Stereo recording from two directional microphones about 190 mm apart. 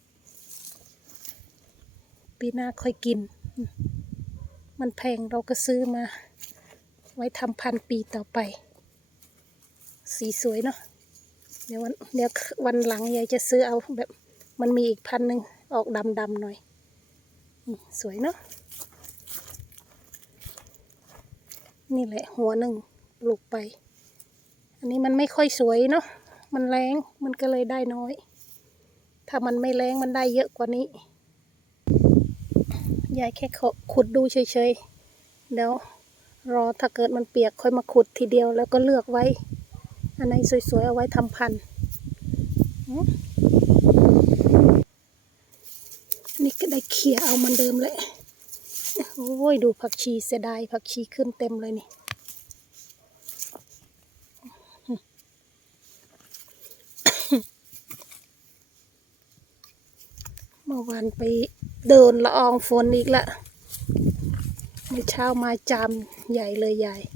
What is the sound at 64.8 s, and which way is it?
A woman's voice, 15° right (ahead or behind).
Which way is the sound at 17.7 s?
Centre (ahead or behind).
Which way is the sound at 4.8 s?
5° left (ahead or behind).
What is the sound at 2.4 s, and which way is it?
Speech, 5° left (ahead or behind).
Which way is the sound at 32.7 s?
Centre (ahead or behind).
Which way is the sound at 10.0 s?
Centre (ahead or behind).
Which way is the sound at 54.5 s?
10° right (ahead or behind).